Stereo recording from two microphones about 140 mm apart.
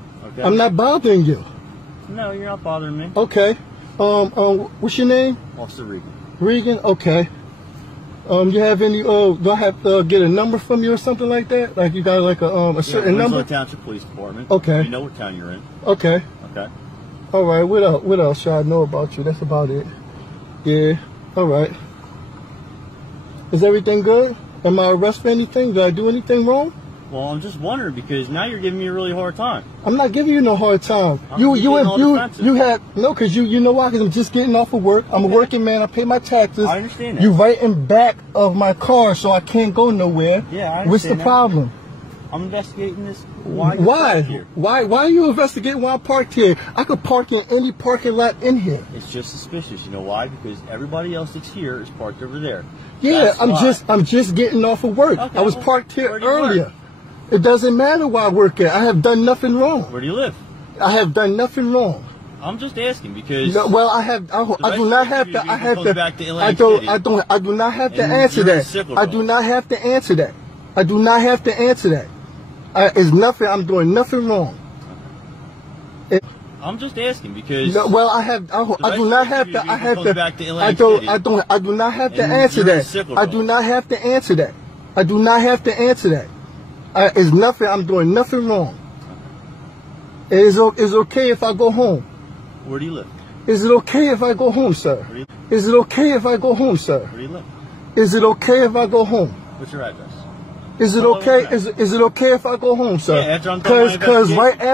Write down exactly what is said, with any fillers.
Okay. I'm not bothering you. No, you're not bothering me. Okay. Um, um, what's your name? Officer Regan. Regan? Okay. Um, you have any, uh, do I have to uh, get a number from you or something like that? Like you got like a, um, a certain yeah, number? Township Police Department. Okay. You know what town you're in. Okay. Okay. All right. What else, what else should I know about you? That's about it. Yeah. All right. Is everything good? Am I arrested for anything? Did I do anything wrong? Well, I'm just wondering because now you're giving me a really hard time. I'm not giving you no hard time. I'm you you you you, you had no, cause you you know why? Cause I'm just getting off of work. I'm okay. a working man. I pay my taxes. I understand that. You right in back of my car, so I can't go nowhere. Yeah, I understand. What's the that. problem? I'm investigating this. Why? Why? Here? Why? Why are you investigating why I parked here? I could park in any parking lot in here. It's just suspicious. You know why? Because everybody else that's here is parked over there. Yeah, that's I'm why. just I'm just getting off of work. Okay, I was well, parked here earlier. Work? It doesn't matter where I work at. I have done nothing wrong. Where do you live? I have done nothing wrong. I'm just asking because. No, well, I have. I, I do not have to. I have to. Back to I don't. City, I don't. I do not have to answer that. I do not have to answer that. I do not have to answer that. I, it's nothing. I'm doing nothing wrong. It, I'm just asking because. No, well, I have. I, I do not have to. I have to. Back to I don't. City, I don't. I do not have to answer that. I do not have to answer that. I do not have to answer that. I, it's nothing. I'm doing nothing wrong. It is it's okay if I go home. Where do you live? Is it okay if I go home, sir? Where do you live? Is it okay if I go home, sir? Where do you live? Is it okay if I go home? What's your address? Is it okay? Is is it okay if I go home, sir? Yeah, because because right after.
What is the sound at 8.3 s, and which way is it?
A man's voice, 45° left (ahead or behind).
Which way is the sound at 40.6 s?
30° left (ahead or behind).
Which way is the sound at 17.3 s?
35° left (ahead or behind).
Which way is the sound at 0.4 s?
40° left (ahead or behind).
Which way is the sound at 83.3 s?
35° left (ahead or behind).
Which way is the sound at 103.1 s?
Centre (ahead or behind).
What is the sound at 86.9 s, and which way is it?
Speech, 25° left (ahead or behind).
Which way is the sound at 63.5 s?
35° left (ahead or behind).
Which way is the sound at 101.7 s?
15° left (ahead or behind).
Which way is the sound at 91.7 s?
25° left (ahead or behind).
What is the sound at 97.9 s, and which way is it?
Speech, 20° left (ahead or behind).